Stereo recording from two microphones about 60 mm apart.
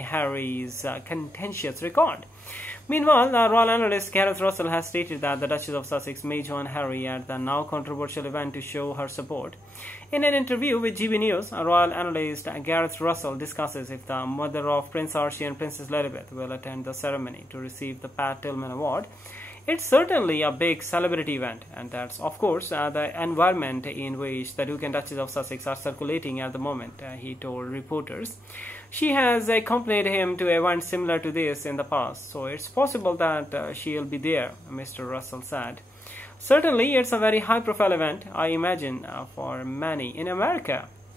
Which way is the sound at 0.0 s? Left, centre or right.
Left.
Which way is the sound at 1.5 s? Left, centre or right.
Left.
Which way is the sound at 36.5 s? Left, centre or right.
Left.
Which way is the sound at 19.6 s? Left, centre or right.
Left.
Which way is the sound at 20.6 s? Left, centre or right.
Left.